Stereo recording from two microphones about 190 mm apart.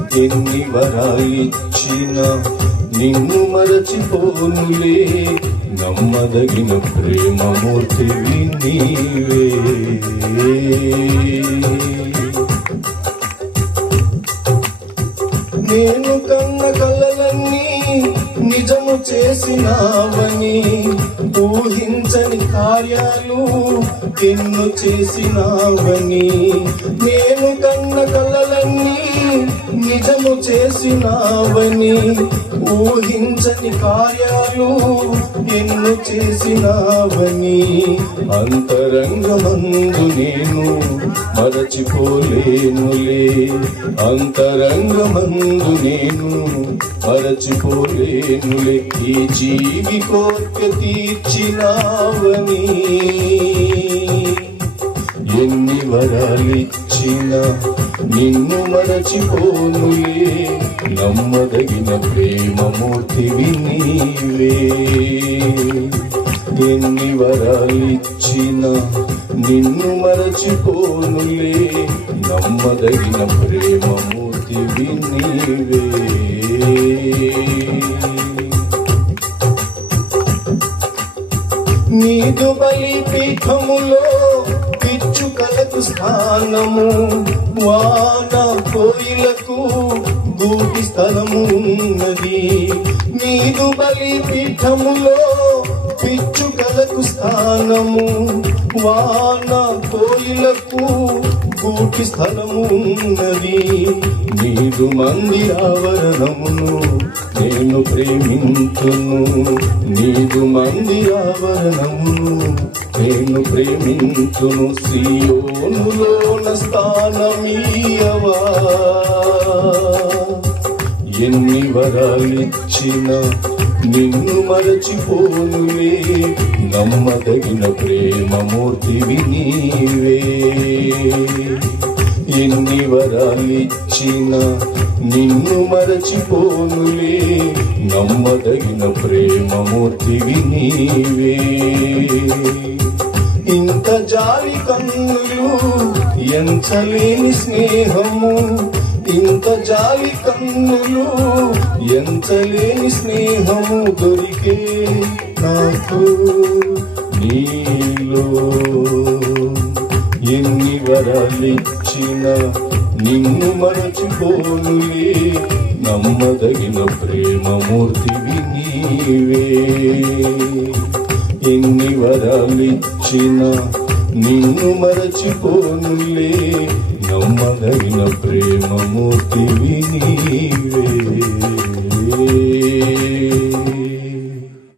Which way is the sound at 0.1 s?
25° left (ahead or behind).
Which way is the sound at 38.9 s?
25° left (ahead or behind).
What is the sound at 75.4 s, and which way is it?
Music, 25° left (ahead or behind).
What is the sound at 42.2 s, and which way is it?
Music, 25° left (ahead or behind).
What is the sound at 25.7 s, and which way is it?
Music, 25° left (ahead or behind).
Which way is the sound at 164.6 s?
25° left (ahead or behind).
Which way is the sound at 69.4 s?
25° left (ahead or behind).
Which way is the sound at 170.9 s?
25° left (ahead or behind).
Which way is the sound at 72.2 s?
25° left (ahead or behind).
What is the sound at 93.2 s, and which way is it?
Music, 25° left (ahead or behind).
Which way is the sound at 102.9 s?
25° left (ahead or behind).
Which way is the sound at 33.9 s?
25° left (ahead or behind).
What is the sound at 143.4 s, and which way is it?
Music, 25° left (ahead or behind).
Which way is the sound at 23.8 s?
25° left (ahead or behind).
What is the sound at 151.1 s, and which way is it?
Music, 25° left (ahead or behind).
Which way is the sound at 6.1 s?
25° left (ahead or behind).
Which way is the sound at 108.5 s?
25° left (ahead or behind).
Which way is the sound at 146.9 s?
25° left (ahead or behind).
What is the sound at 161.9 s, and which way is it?
Music, 25° left (ahead or behind).